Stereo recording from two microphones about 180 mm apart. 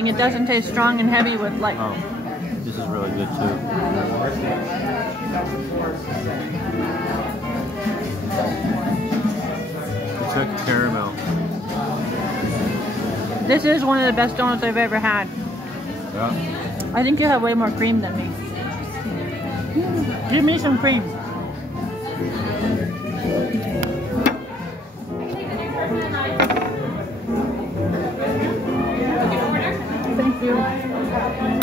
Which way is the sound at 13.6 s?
10° right (ahead or behind).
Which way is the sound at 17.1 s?
20° right (ahead or behind).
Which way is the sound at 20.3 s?
25° right (ahead or behind).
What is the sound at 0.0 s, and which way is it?
A woman's voice, 25° right (ahead or behind).